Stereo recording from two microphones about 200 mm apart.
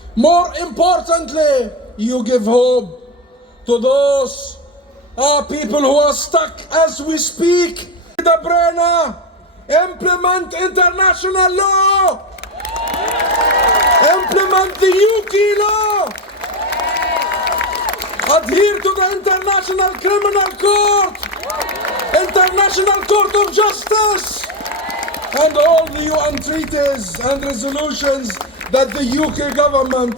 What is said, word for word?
More importantly, you give hope to those uh, people who are stuck as we speak. The Brenna, implement international law. Implement the U K law. Adhere to the International Criminal Court, International Court of Justice, and all the U N treaties and resolutions that the U K government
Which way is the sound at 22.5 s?
30° left (ahead or behind).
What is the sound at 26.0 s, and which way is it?
Speech, 30° left (ahead or behind).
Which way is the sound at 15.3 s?
30° left (ahead or behind).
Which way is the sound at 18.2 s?
30° left (ahead or behind).